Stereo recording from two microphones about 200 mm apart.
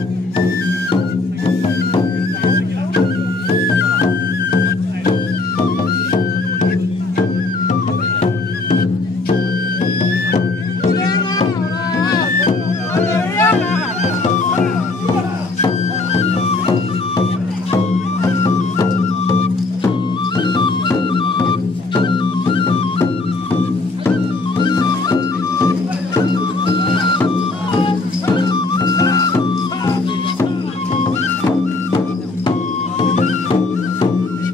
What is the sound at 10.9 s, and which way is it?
Music, 20° left (ahead or behind).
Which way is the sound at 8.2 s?
40° left (ahead or behind).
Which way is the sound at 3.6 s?
50° left (ahead or behind).